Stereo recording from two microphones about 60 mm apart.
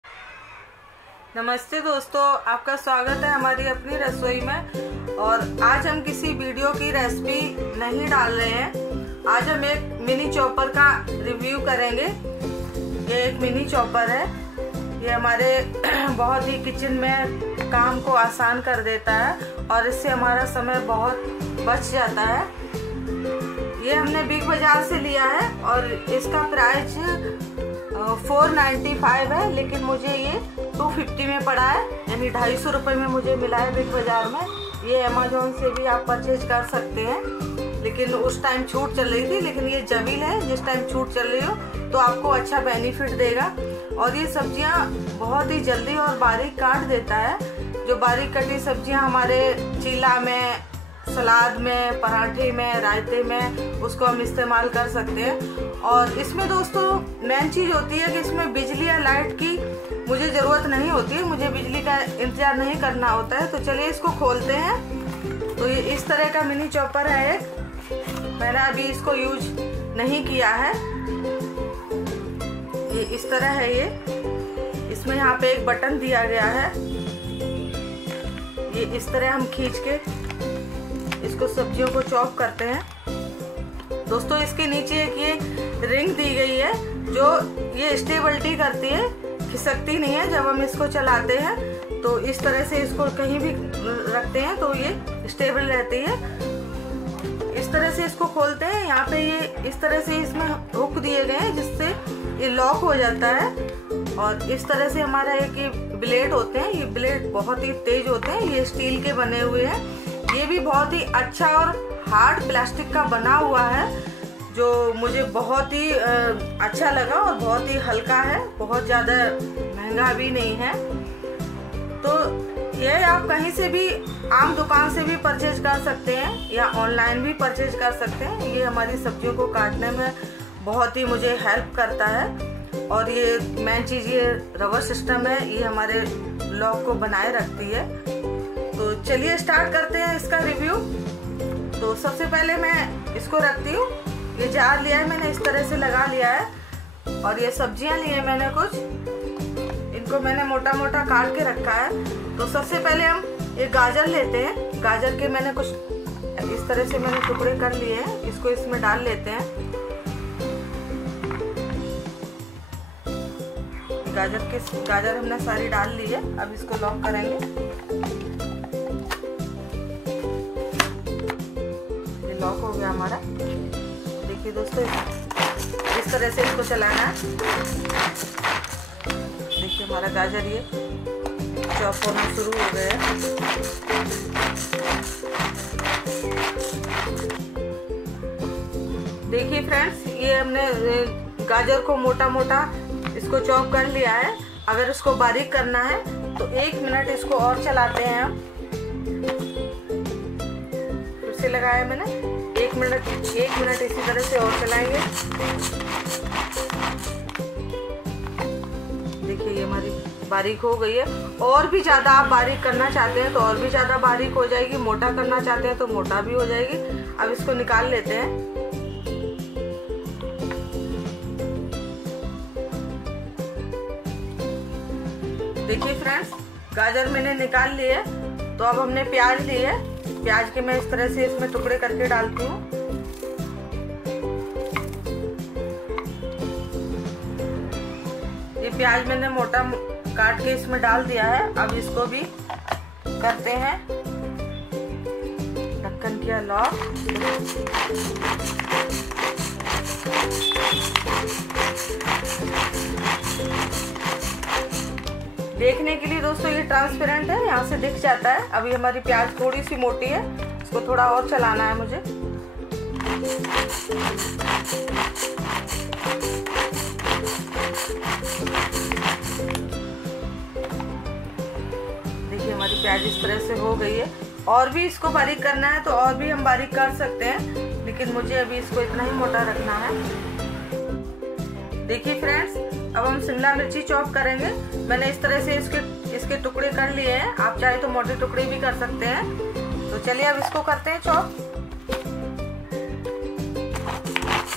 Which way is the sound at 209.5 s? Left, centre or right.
Right.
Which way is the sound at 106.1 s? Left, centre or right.
Right.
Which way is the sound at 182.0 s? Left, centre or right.
Centre.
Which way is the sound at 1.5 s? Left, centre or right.
Right.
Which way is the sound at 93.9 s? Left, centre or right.
Right.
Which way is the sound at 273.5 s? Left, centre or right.
Centre.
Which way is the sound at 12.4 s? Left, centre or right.
Centre.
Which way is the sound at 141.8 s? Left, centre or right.
Right.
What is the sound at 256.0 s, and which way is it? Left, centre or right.
Music, right.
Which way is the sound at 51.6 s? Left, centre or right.
Right.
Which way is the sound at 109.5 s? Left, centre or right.
Right.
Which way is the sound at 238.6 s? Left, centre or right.
Right.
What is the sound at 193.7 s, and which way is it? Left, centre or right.
Speech, right.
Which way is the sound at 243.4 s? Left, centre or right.
Right.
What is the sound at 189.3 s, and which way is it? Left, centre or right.
Music, right.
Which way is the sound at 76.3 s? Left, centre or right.
Right.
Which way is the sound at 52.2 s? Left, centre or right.
Right.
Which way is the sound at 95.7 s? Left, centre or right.
Right.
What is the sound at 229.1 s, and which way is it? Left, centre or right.
Speech, right.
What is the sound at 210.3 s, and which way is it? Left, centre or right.
A woman's voice, right.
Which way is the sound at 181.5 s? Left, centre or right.
Centre.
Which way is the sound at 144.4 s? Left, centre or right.
Right.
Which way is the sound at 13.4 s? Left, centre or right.
Right.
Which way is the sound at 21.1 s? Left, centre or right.
Centre.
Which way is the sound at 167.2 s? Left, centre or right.
Centre.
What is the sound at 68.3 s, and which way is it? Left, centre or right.
Music, right.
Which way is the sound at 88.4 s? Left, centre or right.
Right.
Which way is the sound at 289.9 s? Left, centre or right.
Right.